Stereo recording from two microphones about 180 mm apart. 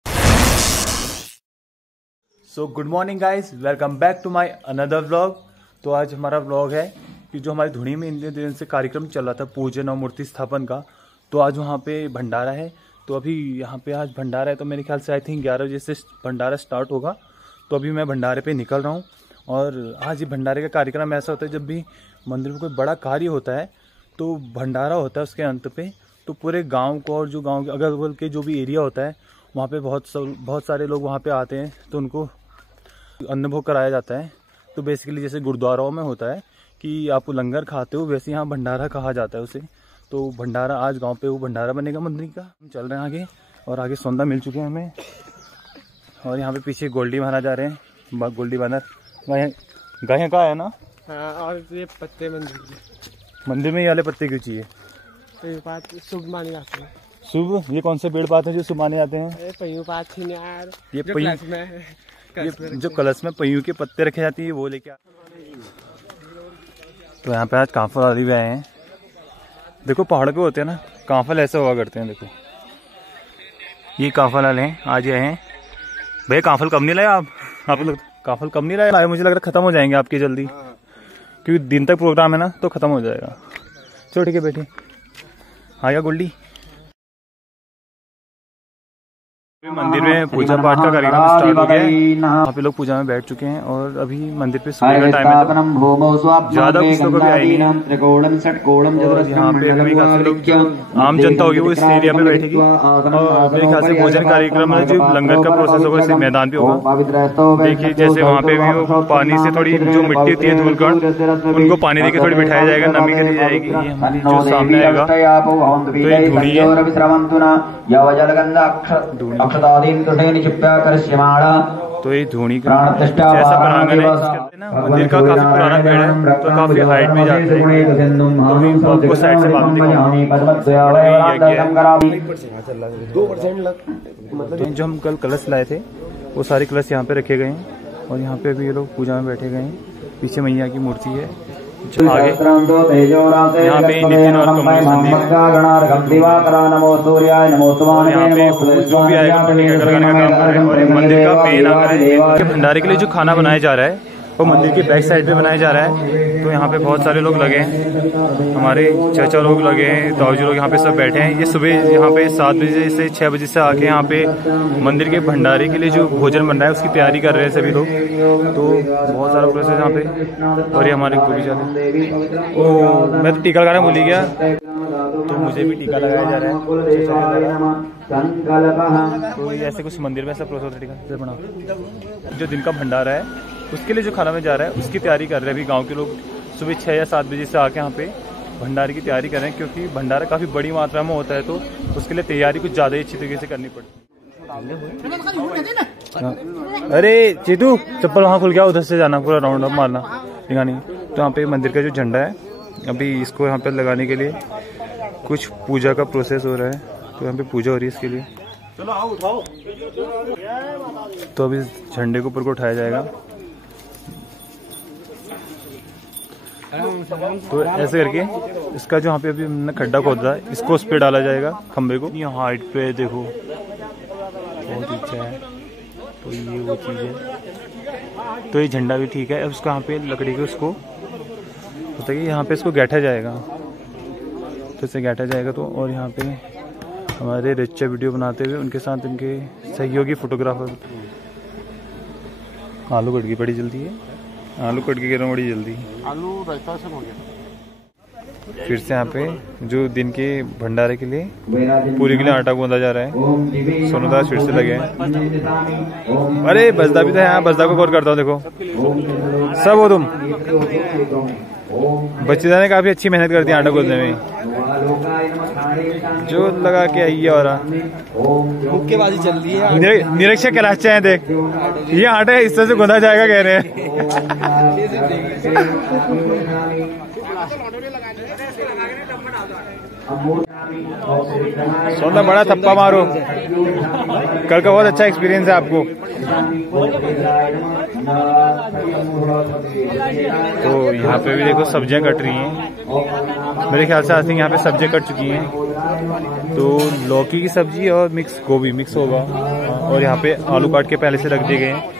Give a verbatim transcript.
So good morning guys, welcome back to my another vlog. तो आज हमारा vlog है कि जो हमारे धुनी में इन दिन से कार्यक्रम चल रहा था पूजन और मूर्ति स्थापन का, तो आज वहाँ पे भंडारा है। तो अभी यहाँ पे आज भंडारा है, तो मेरे ख्याल से आई थिंक ग्यारह बजे से भंडारा स्टार्ट होगा। तो अभी मैं भंडारे पे निकल रहा हूँ। और आज ये भंडारे का कार्यक्रम ऐसा होता है, जब भी मंदिर में कोई बड़ा कार्य होता है तो भंडारा होता है उसके अंत पे। तो पूरे गाँव को और जो गाँव के अगल बगल के जो भी एरिया होता है वहाँ पे बहुत सब बहुत सारे लोग वहाँ पे आते हैं, तो उनको अन्न भोग कराया जाता है। तो बेसिकली जैसे गुरुद्वाराओं में होता है कि आप लंगर खाते हो, वैसे यहाँ भंडारा कहा जाता है उसे। तो भंडारा आज गांव पे वो भंडारा बनेगा मंदिर का। हम चल रहे हैं आगे, और आगे सौंदा मिल चुके हैं हमें। और यहाँ पे पीछे गोल्डी महाराज आ रहे हैं, गोल्डी बानर। गाय का है ना। हाँ, और ये पत्ते मंदिर मंदिर में ये वाले पत्ते क्यों चाहिए? तो ये बात शुभ माने जाते हैं। शुभ? ये कौन से पेड़ पात है जो शुभ माने जाते हैं? ये पयू पात है यार, ये पयू में ये जो कलश में पयू के पत्ते रखे जाते हैं वो लेके। तो यहाँ पे आज कांफल वाले भी आए हैं। देखो पहाड़ पे होते हैं ना कांफल, ऐसे हुआ करते हैं। देखो ये कांफल वाले हैं, आज आए हैं। भैया कांफल कम नहीं लाए आप? आप लोग कांफल कम नहीं लाए? मुझे लग रहा है खत्म हो जाएंगे आपके जल्दी, क्योंकि दिन तक प्रोग्राम है ना, तो खत्म हो जाएगा। चलो ठीक है बेटी। हाँ या गोल्डी। मंदिर में पूजा पाठ का कार्यक्रम स्टार्ट हो गया है। यहाँ पे लोग पूजा में बैठ चुके हैं और अभी मंदिर पे सुबह का टाइम है, तो ज्यादा कुछ लोग अभी आए नहीं। और यहाँ पे अभी काफी लोग जो आम जनता होगी वो इस एरिया में बैठेगी। और मेरे ख्याल से भोजन कार्यक्रम है, जो लंगर का प्रोसेस होगा इसी मैदान पे होगा। देखिए जैसे वहाँ पे भी वो पानी से थोड़ी जो मिट्टी होती है धूलकण, उनको पानी देके थोड़ी बिठाया जाएगा, नमी करी जाएगी। जो सामने आएगा तो ये धुनी है, तो ये धूनी का जैसा प्रांगण है मंदिर का, काफी पुराना पेड़ है, तो काफी हाइट में जाते हैं। तो आपको साइड से बात दिखाऊंगा। जो हम कल कलश लाए थे वो सारे कलश यहाँ पे रखे गए हैं, और यहाँ पे अभी ये लोग पूजा में बैठे गए हैं। पीछे मैया की मूर्ति है। आगे यहाँ पे नितिन और कमल संदीप, यहाँ पे जो भी आएगा करने का काम कर रहे हैं। और मंदिर का मेन आकर है भंडारे के लिए जो खाना बनाया जा रहा है वो मंदिर के बैक साइड पे बनाया जा रहा है। तो यहाँ पे बहुत सारे लोग लगे हैं, हमारे चाचा लोग लगे हैं, ताऊजी लोग यहाँ पे सब बैठे हैं। ये सुबह यहाँ पे सात बजे से छह बजे से आके यहाँ पे मंदिर के भंडारे के लिए जो भोजन बन रहा है उसकी तैयारी कर रहे हैं सभी लोग। तो बहुत सारा प्रोसेस यहाँ पे और ये हमारे गोभी चावल। ओ मैं तो टीका लगाना भूल ही गया, तो मुझे भी टीका लगाया जा रहा है। तो ये ऐसे कुछ मंदिर में ऐसा प्रोसेस होता है टीका बना। जो दिन का भंडारा है उसके लिए जो खाना में जा रहा है उसकी तैयारी कर रहे हैं अभी गाँव के लोग। सुबह छः या सात बजे से आके यहाँ पे भंडारे की तैयारी कर रहे हैं, क्योंकि भंडारा काफ़ी बड़ी मात्रा में होता है, तो उसके लिए तैयारी कुछ ज़्यादा ही अच्छी तरीके से करनी पड़ती है। अरे चेतू चप्पल वहाँ खुल गया, उधर से जाना, पूरा राउंड अप मारना दिखानी। तो यहाँ पे मंदिर का जो झंडा है अभी इसको यहाँ पे लगाने के लिए कुछ पूजा का प्रोसेस हो रहा है, तो यहाँ पे पूजा हो रही है इसके लिए। चलो आओ उठाओ। तो अभी इस झंडे के ऊपर को उठाया जाएगा। तो ऐसे करके इसका जो यहाँ पे अभी हमने खड्डा खोदा है इसको उस पे डाला जाएगा खंबे को। यहाँ हाइट पे देखो बहुत अच्छा है। तो ये वो चीज़ है। तो ये झंडा भी ठीक है। अब उसको यहाँ पे लकड़ी के उसको होता है कि यहाँ पे इसको गाँठा जाएगा, तो इसे गाँठा जाएगा। तो और यहाँ पे हमारे रिचा वीडियो बनाते हुए उनके साथ उनके सहयोगी फोटोग्राफर। आलू कट गई बड़ी जल्दी है, आलू कट के गिर रहा बड़ी जल्दी। आलू रायता से हो गया। फिर से यहाँ पे जो दिन के भंडारे के लिए पूरी के लिए आटा गूंदा जा रहा है। सोनूदास फिर से लगे हैं। अरे बजदा भी था यहाँ, बजदा को गौर करता हूँ। देखो सब हो तुम बच्चे ने काफी अच्छी मेहनत करती है आटा गूंदने में, जो लगा के आई है। और मुक्केबाजी चल रही है। निरीक्षक कहलाचे हैं। देख ये आटा इस तरह से गूंदा जाएगा कह रहे हैं। सोना बड़ा थप्पा मारो। कल का बहुत अच्छा एक्सपीरियंस है आपको। तो यहाँ पे भी देखो सब्जियां कट रही हैं। मेरे ख्याल से आज तक यहाँ पे सब्जियां कट चुकी हैं। तो लौकी की सब्जी और मिक्स गोभी मिक्स होगा, और यहाँ पे आलू काट के पहले से रख दिए गए हैं।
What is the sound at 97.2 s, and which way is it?
A man's voice, 40° right (ahead or behind).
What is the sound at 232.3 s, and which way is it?
Speech, centre (ahead or behind).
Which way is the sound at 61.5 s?
75° left (ahead or behind).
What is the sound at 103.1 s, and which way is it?
A man's voice, 20° left (ahead or behind).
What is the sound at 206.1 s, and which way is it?
Speech, 15° left (ahead or behind).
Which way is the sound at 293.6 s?
15° left (ahead or behind).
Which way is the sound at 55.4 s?
15° left (ahead or behind).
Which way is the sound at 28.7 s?
15° right (ahead or behind).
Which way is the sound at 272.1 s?
Centre (ahead or behind).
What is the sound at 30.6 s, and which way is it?
Speech, 15° right (ahead or behind).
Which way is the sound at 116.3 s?
Centre (ahead or behind).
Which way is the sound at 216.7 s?
65° right (ahead or behind).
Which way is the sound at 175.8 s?
25° left (ahead or behind).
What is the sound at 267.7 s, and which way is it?
A man's voice, 60° right (ahead or behind).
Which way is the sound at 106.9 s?
20° right (ahead or behind).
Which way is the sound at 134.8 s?
15° left (ahead or behind).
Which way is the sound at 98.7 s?
60° right (ahead or behind).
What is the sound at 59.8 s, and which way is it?
Speech, 20° left (ahead or behind).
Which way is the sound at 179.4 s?
15° left (ahead or behind).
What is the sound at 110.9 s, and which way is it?
A man's voice, 20° right (ahead or behind).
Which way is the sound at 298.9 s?
35° left (ahead or behind).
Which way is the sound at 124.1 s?
10° left (ahead or behind).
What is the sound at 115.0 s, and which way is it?
A man's voice, 15° left (ahead or behind).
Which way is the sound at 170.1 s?
70° right (ahead or behind).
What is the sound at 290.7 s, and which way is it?
A man's voice, centre (ahead or behind).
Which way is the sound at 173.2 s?
10° right (ahead or behind).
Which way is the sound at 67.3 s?
5° left (ahead or behind).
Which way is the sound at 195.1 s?
25° right (ahead or behind).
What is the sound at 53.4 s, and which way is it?
Speech, 15° right (ahead or behind).